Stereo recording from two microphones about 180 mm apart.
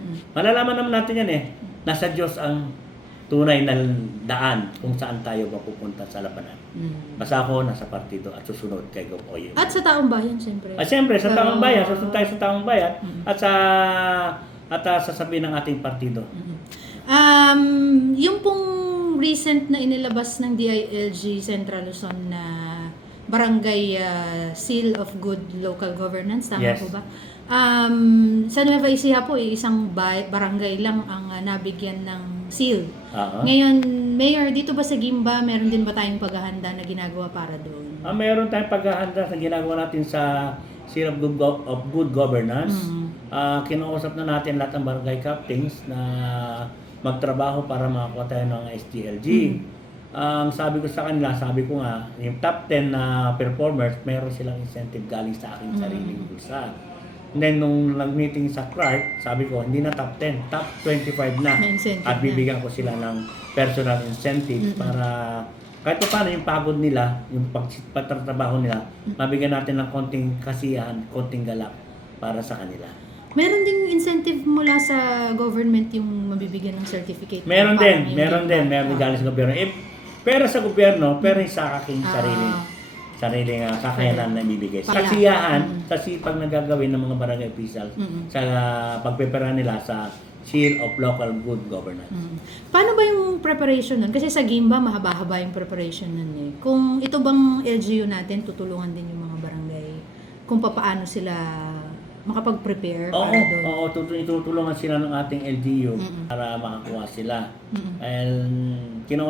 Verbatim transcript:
Malalaman naman natin yan eh. Nasa Diyos ang tunay na daan kung saan tayo mapupunta sa labanan. Mm. Basta ako nasa partido at susunod kay Gov. Oyem. At sa taong bayan, siyempre. At siyempre, sa taong bayan. Susunod tayo sa taong bayan. Mm. At sa at uh, sasabihin ng ating partido. Mm. Um, yung pong recent na inilabas ng D I L G Central Luzon na Barangay uh, Seal of Good Local Governance, tama yes. po ba? Um, sa Nueva Ecija po, isang barangay lang ang uh, nabigyan ng seal. Uh-huh. Ngayon, Mayor, dito ba sa Gimba, meron din ba tayong paghahanda na ginagawa para doon? Ah, meron tayong paghahanda sa ginagawa natin sa Seal of Good, Go- of Good Governance. Mm-hmm. Uh, kinuusap na natin lahat ng barangay captains na magtrabaho para makakuha tayo ng S D L G. Mm-hmm. Ang um, sabi ko sa kanila, sabi ko nga, yung top ten na uh, performers, meron silang incentive galing sa aking mm-hmm. sariling bulsa. And then, nung nag-meeting sa Clark, sabi ko, hindi na top ten, top twenty-five na. At bibigyan na. ko sila ng personal incentive mm-hmm. para kahit pa paano yung pagod nila, yung pagtatrabaho nila, mm-hmm. mabigyan natin ng konting kasiyahan, konting galak para sa kanila. Meron ding incentive mula sa government yung mabibigyan ng certificate? Meron din, meron din, meron din galing sa gobyerno. Eh, pero sa gobyerno, pero sa aking ah. sarili. Sariling uh, kakayanan na ibibigay. Kasiyahan mm-hmm. sa sipag na gagawin ng mga barangay officials mm-hmm. sa uh, pagprepara nila sa Seal of Local Good Governance. Mm-hmm. Paano ba yung preparation nun? Kasi sa Gimba, mahaba-haba yung preparation nun eh. Kung ito bang L G U natin, tutulungan din yung mga barangay kung paano sila makapag-prepare oo, para doon? Oo, tutulungan sila ng ating L G U mm-hmm. para makakuha sila. Mm-hmm. And, kinu-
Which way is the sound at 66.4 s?
5° left (ahead or behind).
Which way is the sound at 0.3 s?
5° left (ahead or behind).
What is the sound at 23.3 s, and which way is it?
A woman's voice, 30° right (ahead or behind).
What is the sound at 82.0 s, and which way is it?
A woman's voice, 35° right (ahead or behind).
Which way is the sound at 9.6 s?
35° right (ahead or behind).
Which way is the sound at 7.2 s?
5° left (ahead or behind).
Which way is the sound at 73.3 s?
40° right (ahead or behind).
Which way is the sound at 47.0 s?
5° left (ahead or behind).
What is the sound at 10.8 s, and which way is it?
Speech, 5° left (ahead or behind).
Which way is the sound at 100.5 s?
35° right (ahead or behind).